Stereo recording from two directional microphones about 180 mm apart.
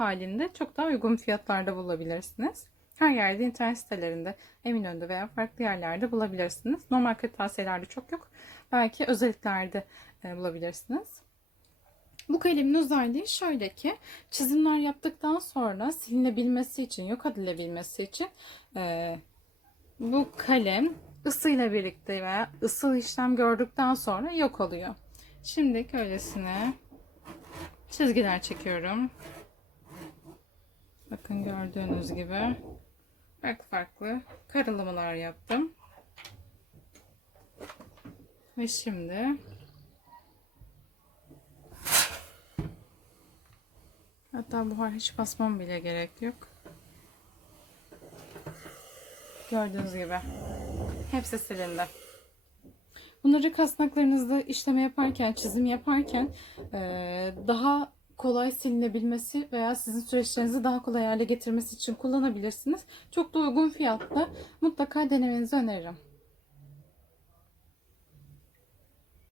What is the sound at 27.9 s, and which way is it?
Speech, 40° left (ahead or behind).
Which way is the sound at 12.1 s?
40° left (ahead or behind).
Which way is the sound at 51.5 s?
10° left (ahead or behind).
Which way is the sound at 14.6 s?
30° left (ahead or behind).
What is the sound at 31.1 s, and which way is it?
Speech, 35° left (ahead or behind).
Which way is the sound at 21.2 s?
15° left (ahead or behind).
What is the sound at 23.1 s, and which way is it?
Speech, 15° left (ahead or behind).